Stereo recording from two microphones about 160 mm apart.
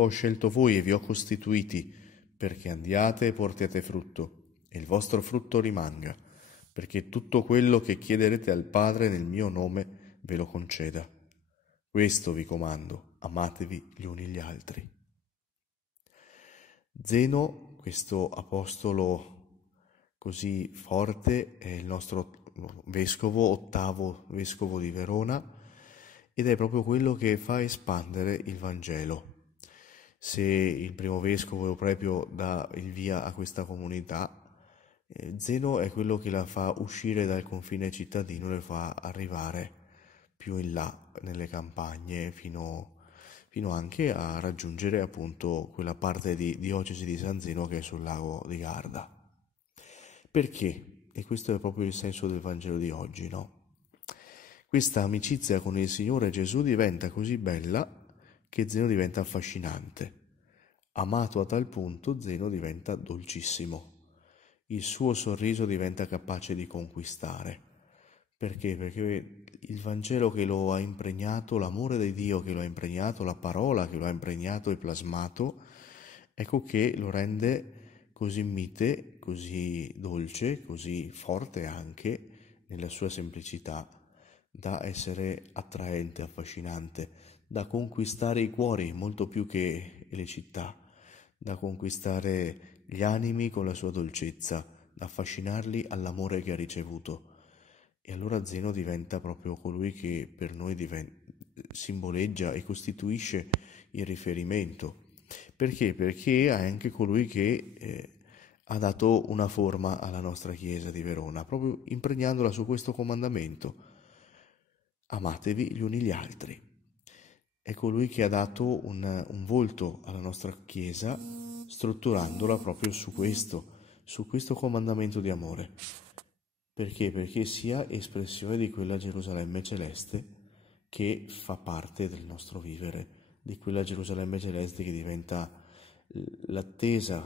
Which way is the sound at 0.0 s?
50° left (ahead or behind).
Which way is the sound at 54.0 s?
60° left (ahead or behind).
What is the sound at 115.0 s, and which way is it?
A man's voice, 55° left (ahead or behind).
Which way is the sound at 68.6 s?
45° left (ahead or behind).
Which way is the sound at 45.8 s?
55° left (ahead or behind).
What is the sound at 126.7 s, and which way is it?
A man's voice, 35° left (ahead or behind).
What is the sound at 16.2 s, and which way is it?
Speech, 50° left (ahead or behind).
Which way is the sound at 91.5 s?
45° left (ahead or behind).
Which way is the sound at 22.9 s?
60° left (ahead or behind).